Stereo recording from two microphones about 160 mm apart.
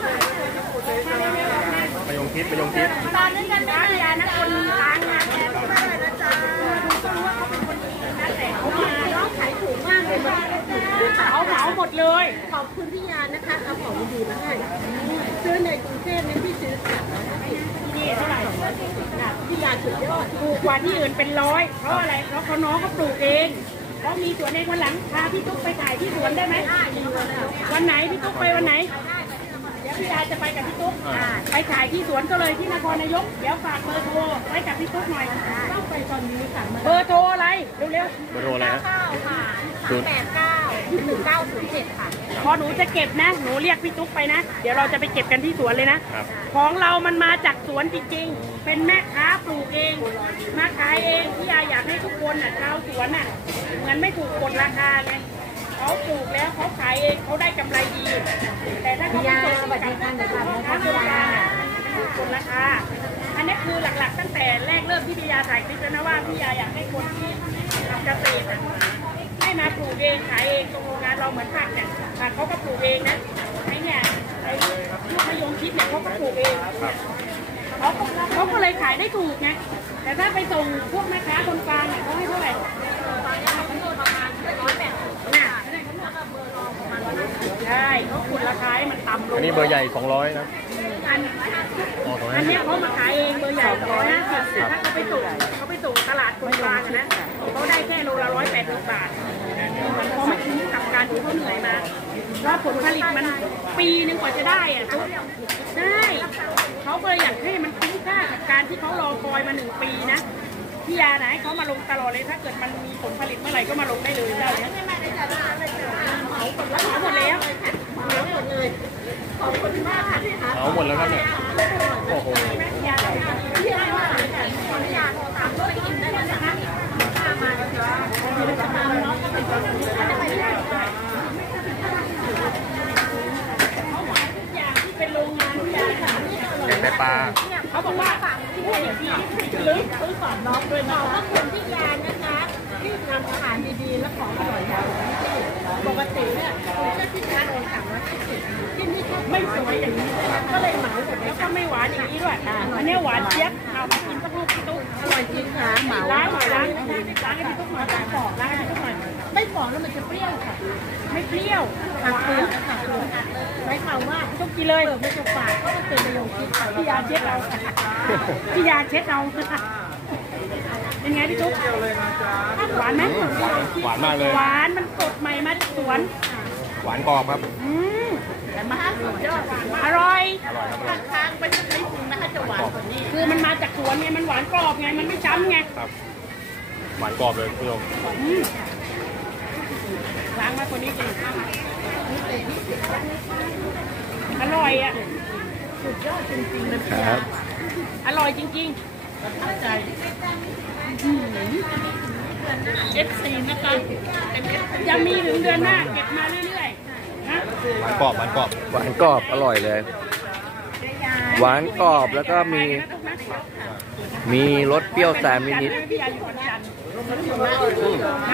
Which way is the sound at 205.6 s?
20° left (ahead or behind).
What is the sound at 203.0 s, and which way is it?
A woman's voice, 35° left (ahead or behind).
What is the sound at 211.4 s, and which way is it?
Speech, 15° right (ahead or behind).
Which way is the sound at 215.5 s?
15° left (ahead or behind).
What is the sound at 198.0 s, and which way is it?
Speech, 25° left (ahead or behind).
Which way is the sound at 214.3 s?
10° right (ahead or behind).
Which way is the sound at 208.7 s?
15° right (ahead or behind).